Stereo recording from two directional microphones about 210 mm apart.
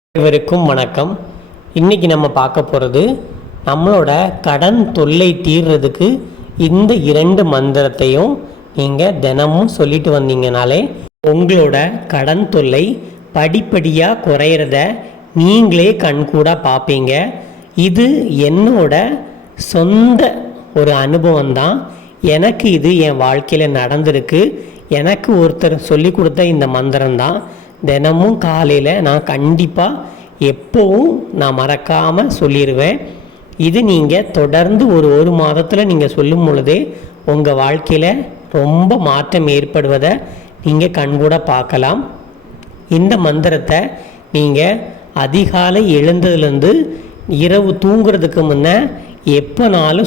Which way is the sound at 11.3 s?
40° left (ahead or behind).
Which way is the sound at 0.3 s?
30° left (ahead or behind).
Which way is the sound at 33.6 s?
35° left (ahead or behind).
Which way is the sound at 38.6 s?
25° left (ahead or behind).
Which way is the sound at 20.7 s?
35° left (ahead or behind).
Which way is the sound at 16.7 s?
35° left (ahead or behind).